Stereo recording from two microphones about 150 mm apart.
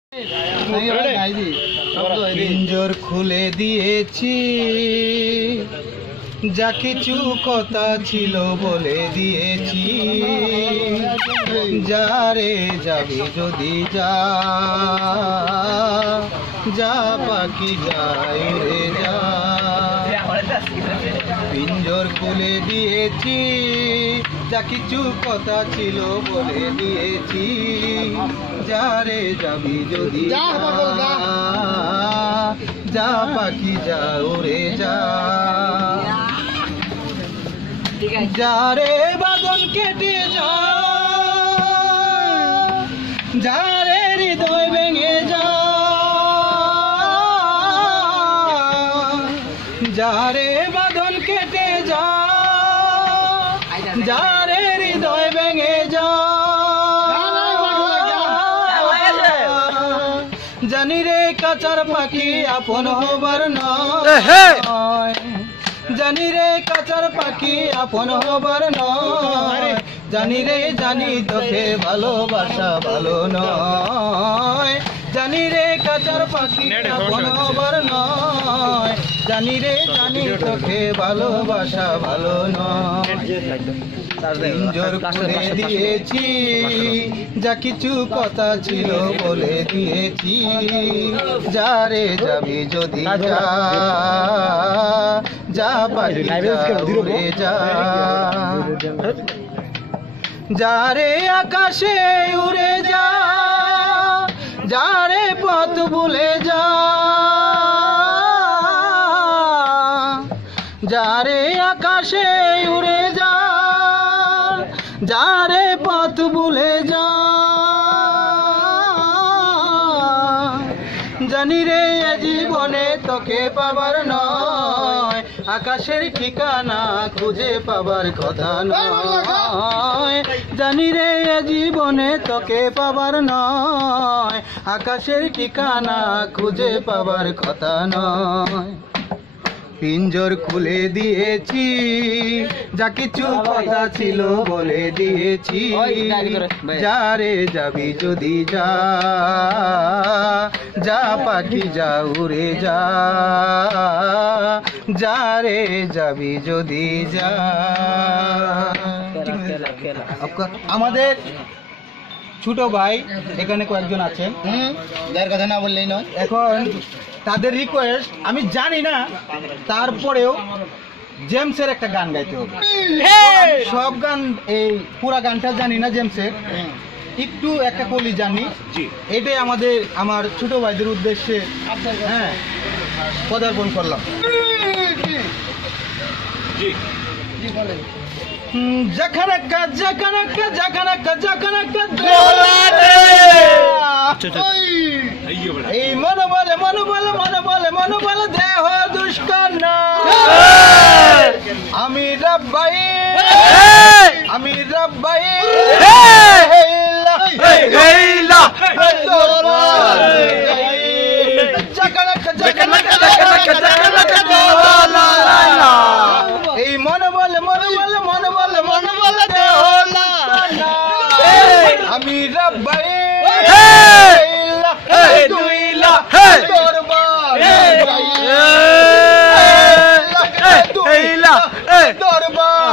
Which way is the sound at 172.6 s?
25° right (ahead or behind).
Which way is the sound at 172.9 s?
90° right.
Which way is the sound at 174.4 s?
10° right (ahead or behind).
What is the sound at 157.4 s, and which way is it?
Music, 60° left (ahead or behind).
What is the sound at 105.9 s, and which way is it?
Music, 5° left (ahead or behind).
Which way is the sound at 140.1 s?
5° left (ahead or behind).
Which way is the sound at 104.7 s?
5° left (ahead or behind).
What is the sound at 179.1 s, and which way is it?
A man's voice, centre (ahead or behind).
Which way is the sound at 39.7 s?
20° right (ahead or behind).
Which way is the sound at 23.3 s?
40° left (ahead or behind).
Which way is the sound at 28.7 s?
55° left (ahead or behind).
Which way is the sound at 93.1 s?
Centre (ahead or behind).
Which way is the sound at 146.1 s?
30° left (ahead or behind).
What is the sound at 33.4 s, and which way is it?
Speech, 25° left (ahead or behind).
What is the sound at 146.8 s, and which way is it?
Carnatic music, 5° left (ahead or behind).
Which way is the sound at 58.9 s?
50° left (ahead or behind).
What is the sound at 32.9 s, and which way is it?
Speech, 10° left (ahead or behind).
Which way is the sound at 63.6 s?
Centre (ahead or behind).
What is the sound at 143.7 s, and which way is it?
Carnatic music, 15° left (ahead or behind).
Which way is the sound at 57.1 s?
20° right (ahead or behind).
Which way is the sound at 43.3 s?
65° right (ahead or behind).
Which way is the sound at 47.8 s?
5° left (ahead or behind).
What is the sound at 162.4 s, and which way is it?
Speech, 5° right (ahead or behind).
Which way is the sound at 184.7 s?
35° right (ahead or behind).